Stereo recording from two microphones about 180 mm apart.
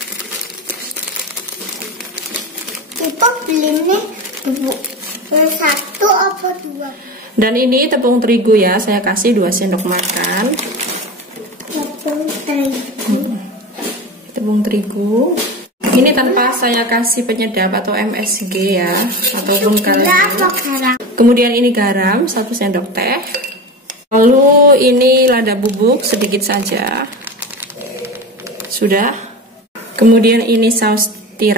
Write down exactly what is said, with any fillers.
Itu belinya satu apa dua? Dan ini tepung terigu ya, saya kasih dua sendok makan. Tepung terigu. Hmm. Tepung terigu. Ini tanpa saya kasih penyedap atau M S G ya, ataupun kalian. Kemudian ini garam satu sendok teh. Lalu ini lada bubuk sedikit saja. Sudah. Kemudian ini saus tiram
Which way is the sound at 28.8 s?
50° right (ahead or behind).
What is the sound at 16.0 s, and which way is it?
A woman's voice, 55° right (ahead or behind).